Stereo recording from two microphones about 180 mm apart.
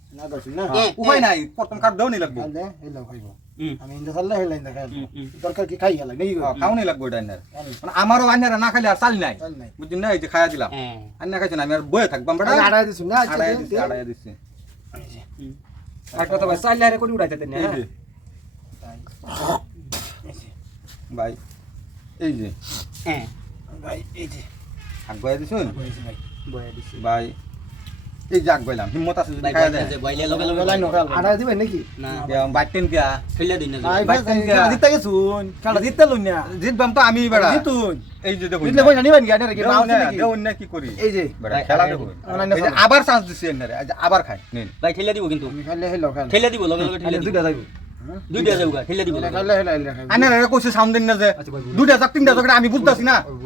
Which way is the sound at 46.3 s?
35° right (ahead or behind).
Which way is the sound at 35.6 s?
10° right (ahead or behind).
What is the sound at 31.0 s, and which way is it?
Speech, 25° right (ahead or behind).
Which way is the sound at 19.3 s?
25° right (ahead or behind).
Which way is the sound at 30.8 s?
10° right (ahead or behind).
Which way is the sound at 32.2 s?
5° right (ahead or behind).